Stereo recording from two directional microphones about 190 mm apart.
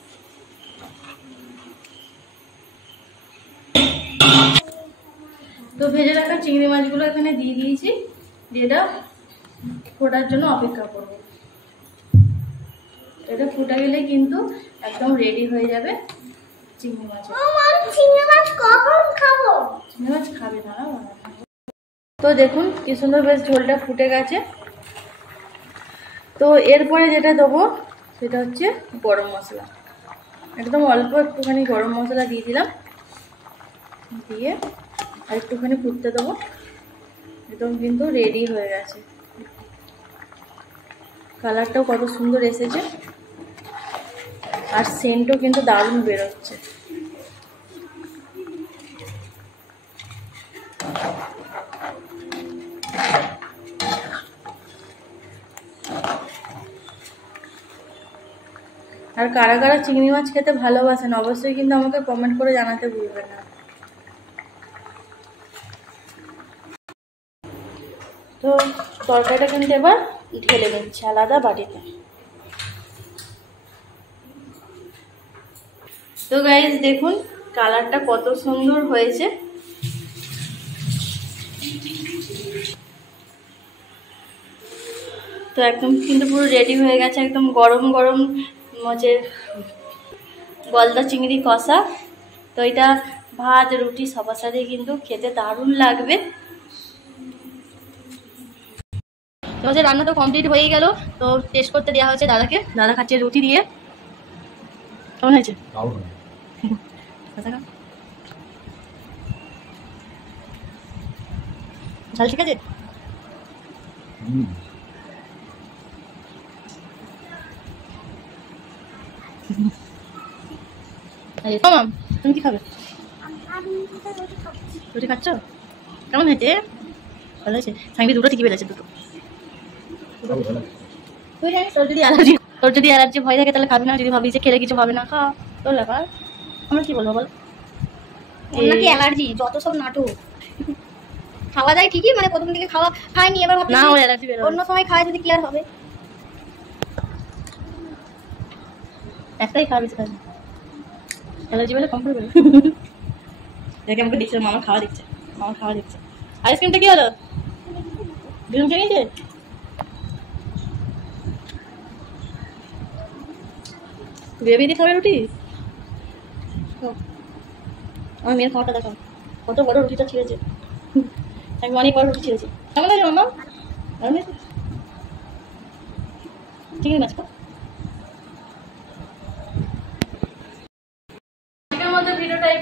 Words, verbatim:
তো ভেজে রাখা চিংড়ি মাছগুলো এখানে দিয়ে দিয়েছি, দিয়ে এটা ফোটার জন্য অপেক্ষা করব। এটা ফুটে গেলে কিন্তু একদম রেডি হয়ে যাবে চিংড়ি মাছ। চিংড়ি মাছ কখন খাবো? চিংড়ি মাছ খাবে না। তো দেখুন কি সুন্দর বেশ ঝোলটা ফুটে গেছে। তো এরপরে যেটা দেবো সেটা হচ্ছে গরম মশলা। একদম অল্প একটুখানি গরম মশলা দিয়ে দিলাম, দিয়ে আর একটুখানি ফুটতে দেবো। একদম কিন্তু রেডি হয়ে গেছে। কালারটাও কত সুন্দর এসেছে, আর সেন্টও কিন্তু দারুণ বেরোচ্ছে। আর কারা কারা চিংড়ি মাছ খেতে ভালোবাসেন অবশ্যই কিন্তু আমাকে কমেন্ট করে জানাতে ভুলবেন না। তো তরকারিটা কিন্তু এবার ঢেলে নিচ্ছি আলাদা বাটিতে। তো গাইস দেখুন কালারটা কত সুন্দর হয়েছে। তো একদম কিন্তু পুরো রেডি হয়ে গেছে। একদম গরম গরম মাছের গলদা চিংড়ি কষা। তো এটা ভাত রুটি সবার সাথে কিন্তু খেতে দারুণ লাগবে। তো হচ্ছে রান্না তো কমপ্লিট হয়ে গেল। তো টেস্ট করতে দেওয়া হয়েছে দাদাকে, দাদা খাচ্ছে রুটি দিয়ে। কেমন হয়েছে? ঝাল ঠিক আছে? তুমি কি খাবে? রুটি খাচ্ছ? কেমন হয়েছে? ভালো হয়েছে। সাংবি দুটো ঠিকই বেড়েছে, দুটো। তোর যদি অ্যালার্জি তোর যদি অ্যালার্জি ভয় থাকে তাহলে খাবি না। যদি ভাবি যে খেলে কিছু হবে না, খা। তোর ব্যাপার, আমরা কি বলবো বল? নাকি অ্যালার্জি যত সব নাটক। খাওয়া যায় ঠিকই, মানে প্রথম থেকে খাওয়া খায়নি, এবার না ওর অ্যালার্জি বের হবে। অন্য সময় খায় যদি ক্লিয়ার হবে। একটাই খাওয়া বেশি খাবি, অ্যালার্জি বলে কম করবে। দেখে আমাকে দেখছে, মামা খাওয়া দেখছে, মামা খাওয়া দেখছে। আইসক্রিমটা কি হলো? ডিম খেয়ে গ্রেভি দিয়ে খাবে রুটি? আমার মেয়ের খাওয়াটা দেখো, কত বড় রুটিটা ছিঁড়েছে। আমি অনেক বড় রুটি ছিঁড়েছি। কেমন লাগে মামা? চিংড়ি মাছ মধ্যে ভিডিওটা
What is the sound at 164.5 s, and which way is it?
A woman's voice, 45° right (ahead or behind).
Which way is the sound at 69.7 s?
20° right (ahead or behind).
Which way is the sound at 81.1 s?
Centre (ahead or behind).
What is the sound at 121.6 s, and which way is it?
A woman's voice, 30° right (ahead or behind).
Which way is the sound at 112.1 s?
30° right (ahead or behind).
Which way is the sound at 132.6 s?
20° right (ahead or behind).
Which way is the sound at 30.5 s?
10° right (ahead or behind).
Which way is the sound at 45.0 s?
15° right (ahead or behind).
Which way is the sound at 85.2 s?
Centre (ahead or behind).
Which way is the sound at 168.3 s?
50° right (ahead or behind).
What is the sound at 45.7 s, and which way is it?
A woman's voice, 15° right (ahead or behind).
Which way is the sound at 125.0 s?
35° right (ahead or behind).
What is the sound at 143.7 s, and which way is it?
A man's voice, 15° right (ahead or behind).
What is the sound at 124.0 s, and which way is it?
Speech, centre (ahead or behind).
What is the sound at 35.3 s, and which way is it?
A woman's voice, 10° right (ahead or behind).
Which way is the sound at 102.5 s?
45° right (ahead or behind).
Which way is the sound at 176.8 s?
35° right (ahead or behind).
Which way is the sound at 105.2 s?
40° right (ahead or behind).